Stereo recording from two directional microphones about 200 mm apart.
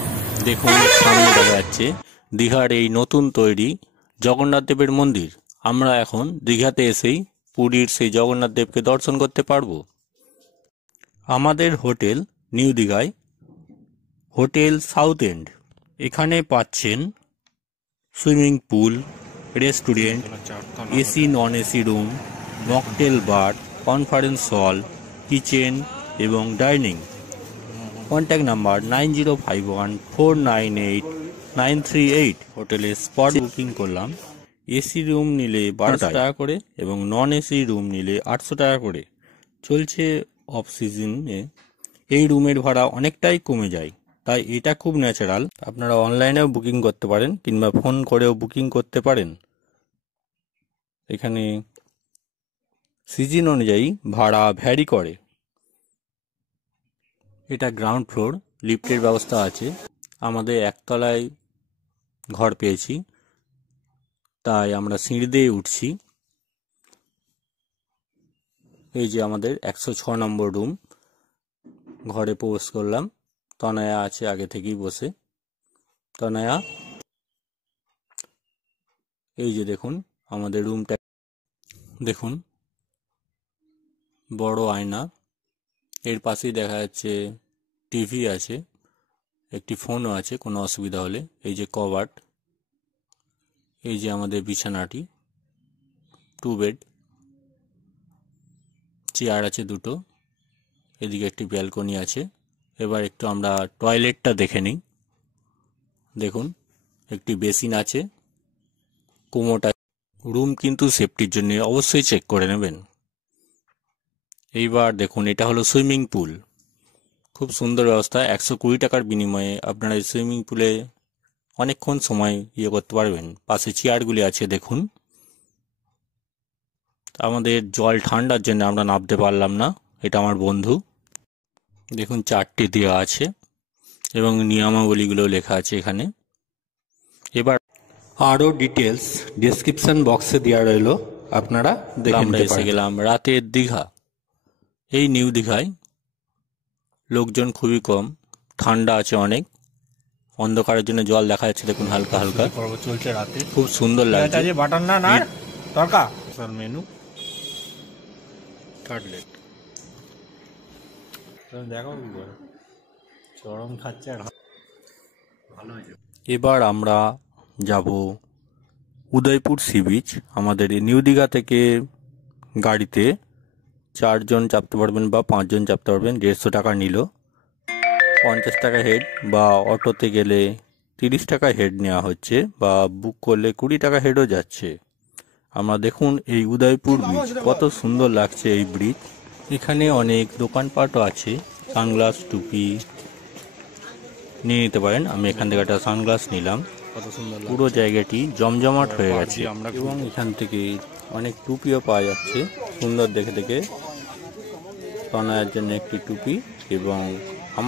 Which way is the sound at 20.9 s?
25° left (ahead or behind).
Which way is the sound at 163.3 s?
25° left (ahead or behind).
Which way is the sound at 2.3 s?
35° left (ahead or behind).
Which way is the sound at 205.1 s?
25° left (ahead or behind).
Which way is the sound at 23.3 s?
25° left (ahead or behind).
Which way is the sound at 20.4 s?
Centre (ahead or behind).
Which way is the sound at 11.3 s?
25° left (ahead or behind).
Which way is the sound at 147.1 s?
30° left (ahead or behind).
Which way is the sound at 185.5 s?
35° left (ahead or behind).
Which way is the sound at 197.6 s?
40° left (ahead or behind).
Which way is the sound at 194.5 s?
35° left (ahead or behind).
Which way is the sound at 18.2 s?
30° left (ahead or behind).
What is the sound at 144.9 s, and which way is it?
A man's voice, 30° left (ahead or behind).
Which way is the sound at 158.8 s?
5° left (ahead or behind).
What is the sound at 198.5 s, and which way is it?
A man's voice, 30° left (ahead or behind).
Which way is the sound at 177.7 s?
55° left (ahead or behind).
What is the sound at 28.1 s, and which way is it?
Speech, 25° left (ahead or behind).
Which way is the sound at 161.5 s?
20° left (ahead or behind).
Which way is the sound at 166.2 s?
35° left (ahead or behind).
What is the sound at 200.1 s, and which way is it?
A man's voice, 30° left (ahead or behind).